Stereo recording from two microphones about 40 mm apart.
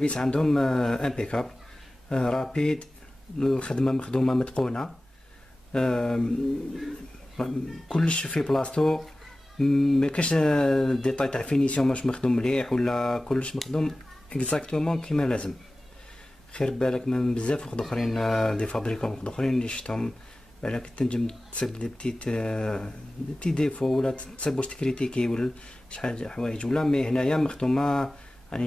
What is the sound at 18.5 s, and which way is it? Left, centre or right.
Speech, left.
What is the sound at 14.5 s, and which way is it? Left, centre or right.
Speech, centre.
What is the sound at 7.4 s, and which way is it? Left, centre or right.
Speech, centre.